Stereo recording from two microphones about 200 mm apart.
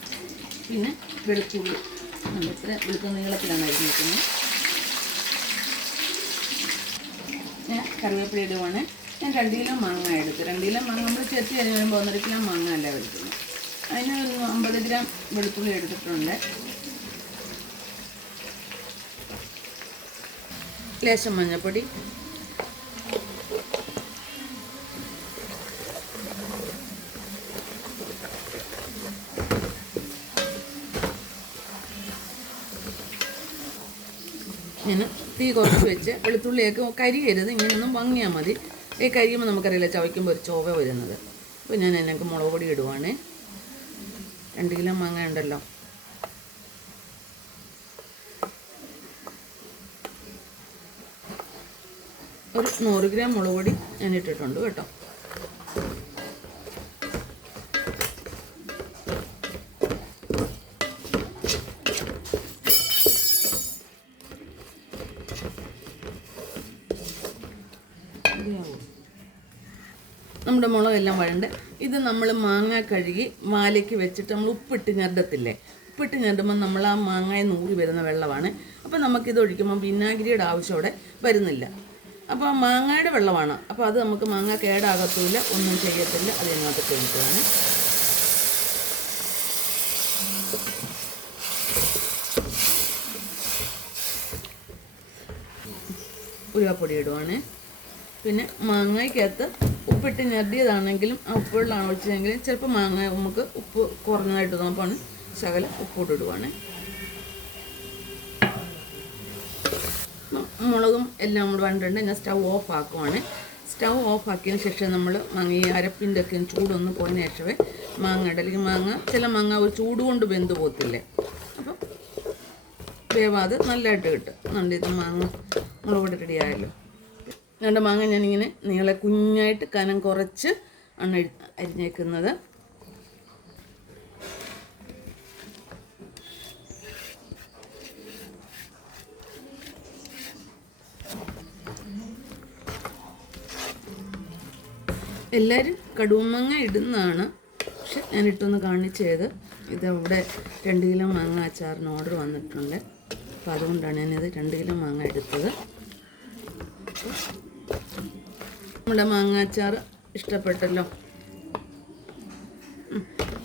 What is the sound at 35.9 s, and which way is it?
A woman's voice, 50° right (ahead or behind).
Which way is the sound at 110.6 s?
65° left (ahead or behind).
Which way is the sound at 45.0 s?
55° right (ahead or behind).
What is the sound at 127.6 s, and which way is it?
Speech, 60° left (ahead or behind).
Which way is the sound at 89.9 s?
20° right (ahead or behind).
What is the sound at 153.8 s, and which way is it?
Speech, 65° left (ahead or behind).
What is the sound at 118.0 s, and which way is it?
Speech, 60° left (ahead or behind).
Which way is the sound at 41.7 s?
55° right (ahead or behind).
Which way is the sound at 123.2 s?
60° left (ahead or behind).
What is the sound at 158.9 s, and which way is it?
A woman's voice, 65° left (ahead or behind).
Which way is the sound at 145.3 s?
65° left (ahead or behind).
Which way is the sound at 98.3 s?
55° left (ahead or behind).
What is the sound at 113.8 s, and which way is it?
Speech, 60° left (ahead or behind).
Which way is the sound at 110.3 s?
60° left (ahead or behind).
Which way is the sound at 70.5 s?
65° right (ahead or behind).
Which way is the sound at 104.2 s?
60° left (ahead or behind).